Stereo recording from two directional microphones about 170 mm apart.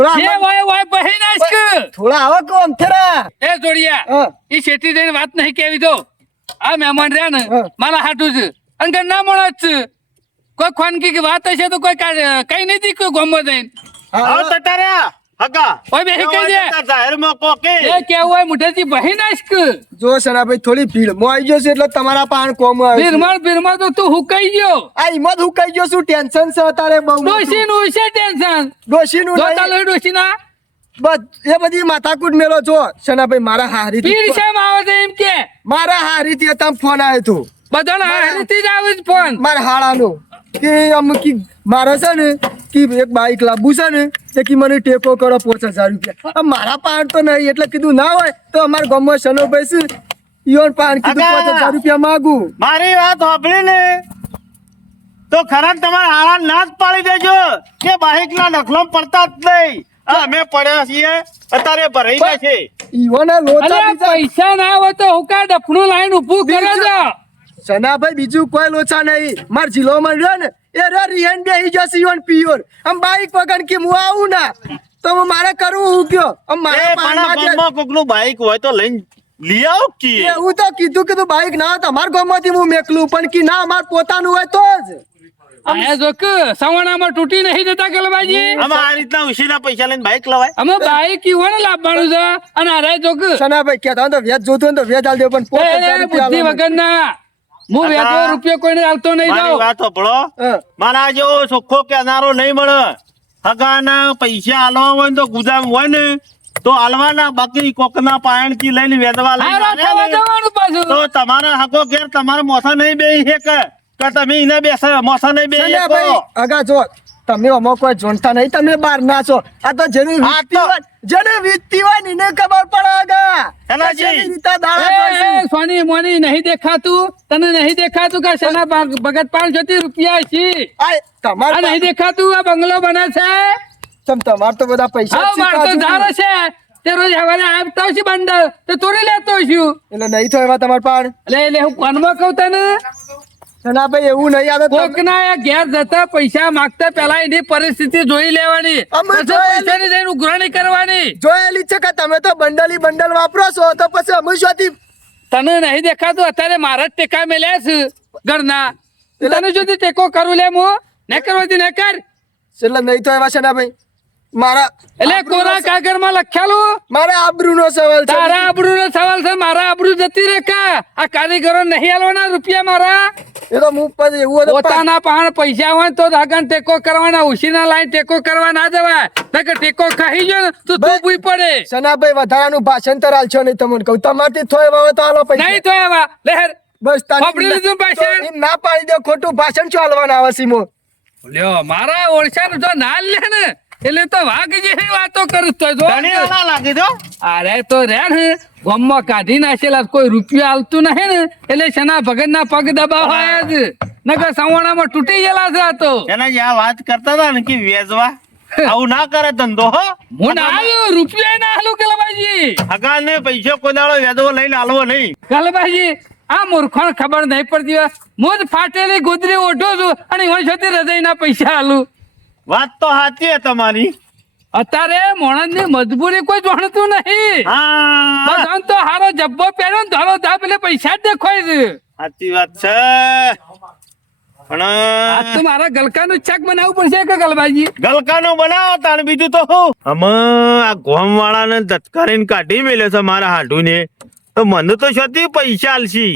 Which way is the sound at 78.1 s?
20° left (ahead or behind).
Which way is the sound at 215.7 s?
5° left (ahead or behind).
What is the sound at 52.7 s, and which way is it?
Speech, 25° left (ahead or behind).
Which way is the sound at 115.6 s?
5° left (ahead or behind).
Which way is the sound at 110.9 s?
25° left (ahead or behind).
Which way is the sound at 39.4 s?
20° left (ahead or behind).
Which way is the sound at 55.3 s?
20° left (ahead or behind).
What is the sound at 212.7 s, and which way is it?
A man's voice, 25° left (ahead or behind).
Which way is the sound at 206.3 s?
25° left (ahead or behind).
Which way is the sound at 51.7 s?
10° left (ahead or behind).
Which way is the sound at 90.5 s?
25° right (ahead or behind).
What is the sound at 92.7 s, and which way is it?
Speech, centre (ahead or behind).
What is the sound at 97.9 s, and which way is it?
Speech, 5° left (ahead or behind).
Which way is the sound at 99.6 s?
25° left (ahead or behind).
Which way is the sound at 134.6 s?
5° left (ahead or behind).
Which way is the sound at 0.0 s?
5° left (ahead or behind).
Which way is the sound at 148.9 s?
30° left (ahead or behind).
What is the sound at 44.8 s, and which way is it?
Speech, 5° left (ahead or behind).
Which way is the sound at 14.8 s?
20° left (ahead or behind).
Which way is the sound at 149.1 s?
10° left (ahead or behind).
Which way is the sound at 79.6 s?
25° left (ahead or behind).